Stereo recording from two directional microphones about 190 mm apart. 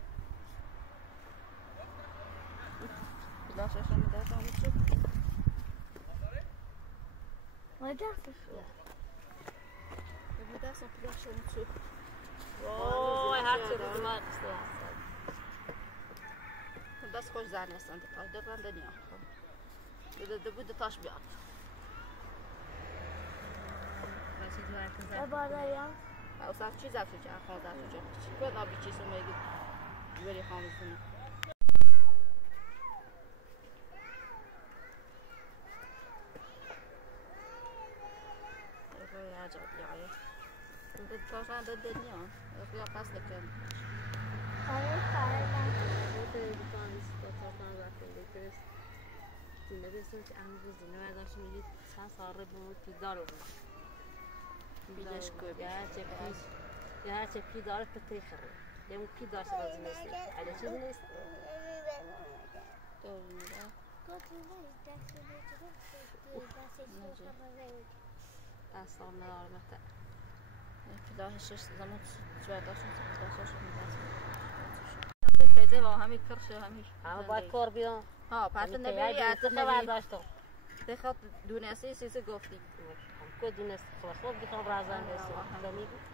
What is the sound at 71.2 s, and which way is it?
Speech, centre (ahead or behind).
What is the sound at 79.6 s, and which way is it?
Speech, 5° left (ahead or behind).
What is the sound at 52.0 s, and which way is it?
Speech, 25° left (ahead or behind).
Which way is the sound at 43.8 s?
75° right (ahead or behind).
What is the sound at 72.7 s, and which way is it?
Speech, 70° right (ahead or behind).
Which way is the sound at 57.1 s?
15° left (ahead or behind).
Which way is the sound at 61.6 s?
10° right (ahead or behind).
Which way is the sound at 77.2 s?
5° left (ahead or behind).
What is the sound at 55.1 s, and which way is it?
Speech, 15° left (ahead or behind).